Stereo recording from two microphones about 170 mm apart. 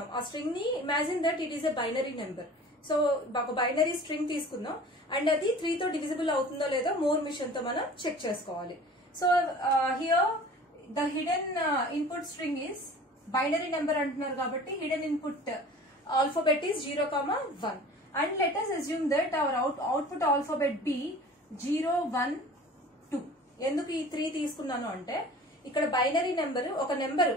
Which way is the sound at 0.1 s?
25° left (ahead or behind).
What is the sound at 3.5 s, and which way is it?
A woman's voice, 25° left (ahead or behind).